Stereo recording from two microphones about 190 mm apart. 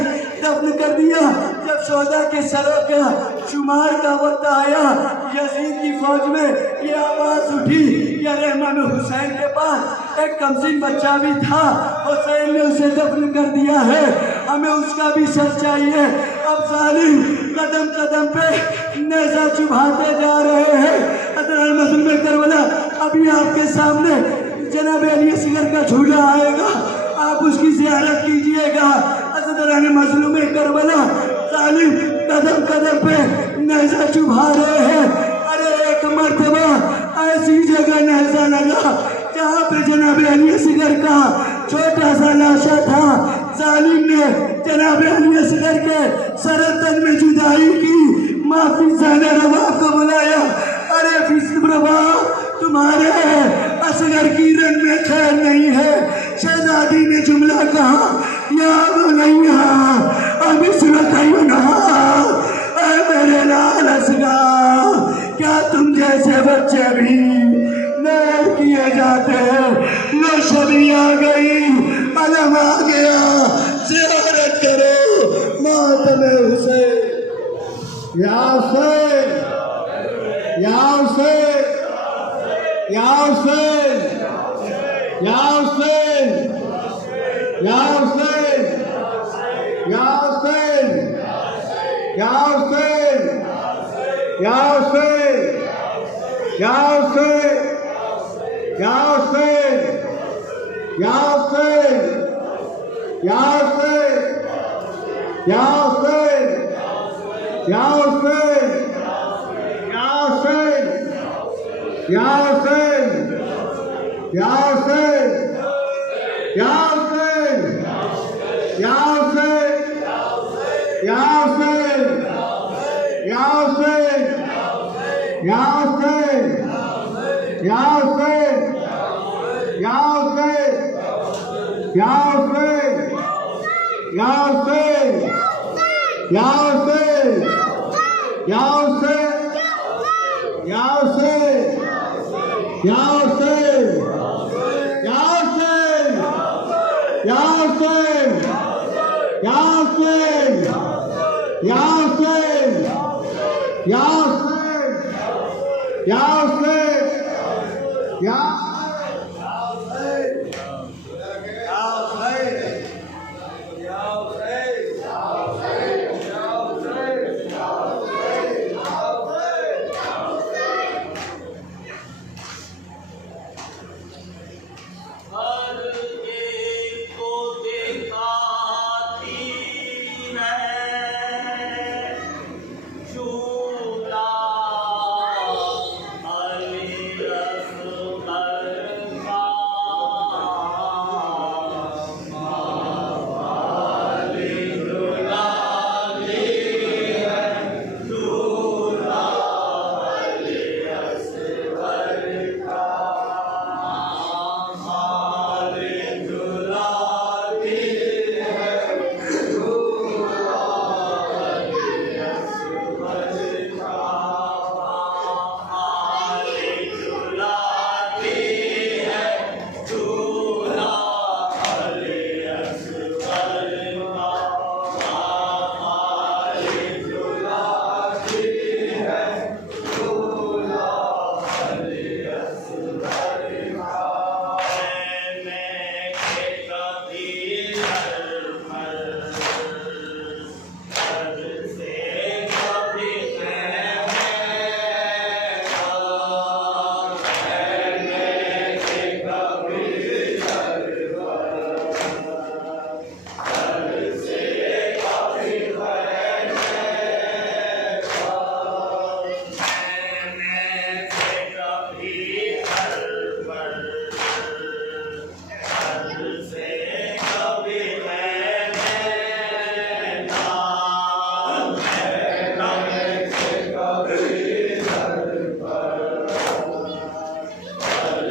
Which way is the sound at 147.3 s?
35° left (ahead or behind).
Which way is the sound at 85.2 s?
30° left (ahead or behind).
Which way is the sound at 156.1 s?
25° left (ahead or behind).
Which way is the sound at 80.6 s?
45° left (ahead or behind).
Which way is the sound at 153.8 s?
30° left (ahead or behind).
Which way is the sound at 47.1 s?
15° left (ahead or behind).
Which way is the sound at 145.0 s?
35° left (ahead or behind).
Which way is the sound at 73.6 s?
30° left (ahead or behind).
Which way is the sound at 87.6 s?
30° left (ahead or behind).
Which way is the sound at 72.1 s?
15° left (ahead or behind).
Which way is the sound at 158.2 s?
15° left (ahead or behind).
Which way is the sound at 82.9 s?
40° left (ahead or behind).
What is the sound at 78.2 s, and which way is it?
A man's voice, 40° left (ahead or behind).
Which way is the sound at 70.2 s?
Centre (ahead or behind).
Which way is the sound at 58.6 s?
15° left (ahead or behind).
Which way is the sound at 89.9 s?
25° left (ahead or behind).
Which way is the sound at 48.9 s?
10° left (ahead or behind).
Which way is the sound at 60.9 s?
10° left (ahead or behind).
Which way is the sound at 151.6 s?
30° left (ahead or behind).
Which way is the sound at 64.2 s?
15° left (ahead or behind).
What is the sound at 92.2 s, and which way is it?
A man's voice, 20° left (ahead or behind).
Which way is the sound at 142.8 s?
30° left (ahead or behind).